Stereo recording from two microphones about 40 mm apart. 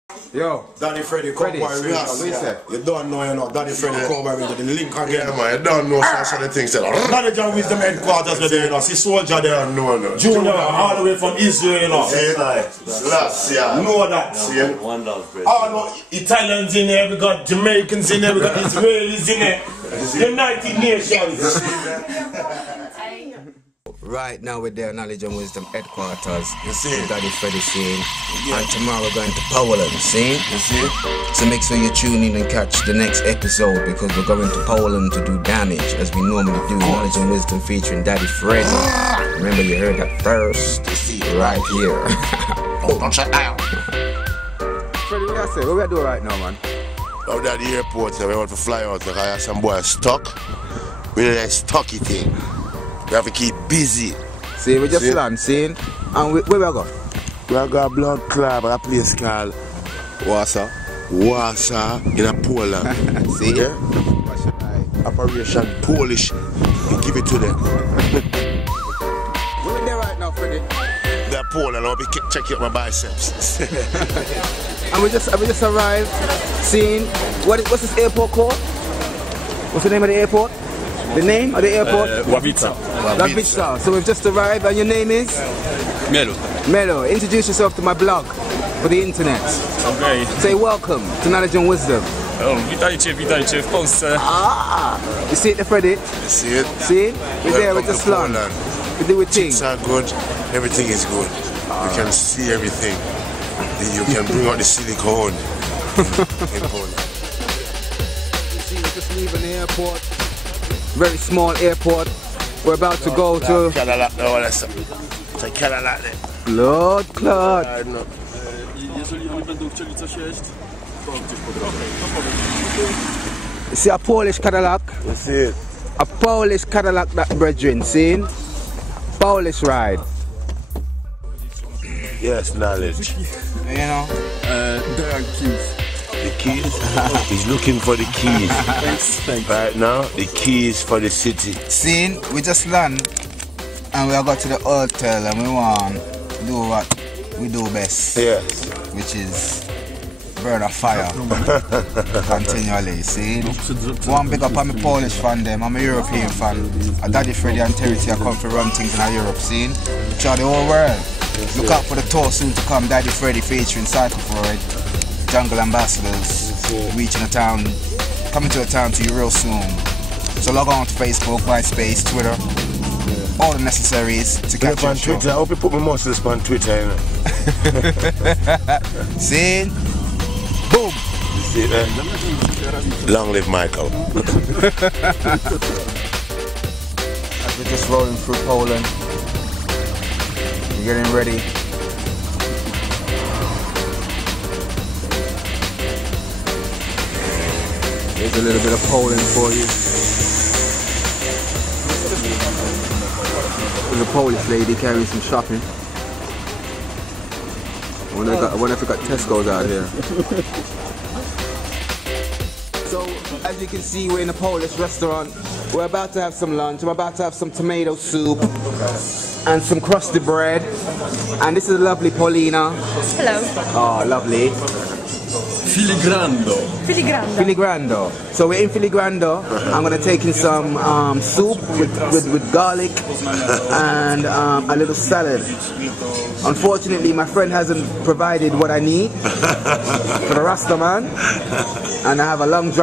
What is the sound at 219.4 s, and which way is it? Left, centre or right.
Speech, right.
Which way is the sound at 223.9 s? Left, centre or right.
Centre.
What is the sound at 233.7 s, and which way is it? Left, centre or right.
Speech, left.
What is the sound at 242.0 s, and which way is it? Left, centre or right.
A man's voice, left.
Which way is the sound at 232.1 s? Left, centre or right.
Left.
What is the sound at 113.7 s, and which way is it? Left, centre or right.
Speech, centre.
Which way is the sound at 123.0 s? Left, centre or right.
Centre.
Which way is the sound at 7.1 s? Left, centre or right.
Left.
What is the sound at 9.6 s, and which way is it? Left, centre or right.
Speech, right.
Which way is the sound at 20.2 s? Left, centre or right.
Centre.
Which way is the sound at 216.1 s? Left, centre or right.
Centre.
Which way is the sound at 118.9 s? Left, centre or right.
Left.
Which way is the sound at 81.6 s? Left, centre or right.
Centre.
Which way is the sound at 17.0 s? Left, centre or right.
Left.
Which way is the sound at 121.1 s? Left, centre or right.
Left.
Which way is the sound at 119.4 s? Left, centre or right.
Left.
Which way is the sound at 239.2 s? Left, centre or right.
Centre.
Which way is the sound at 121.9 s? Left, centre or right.
Left.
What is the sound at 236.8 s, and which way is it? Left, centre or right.
A man's voice, left.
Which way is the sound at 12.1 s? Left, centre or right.
Centre.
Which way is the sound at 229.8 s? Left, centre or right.
Left.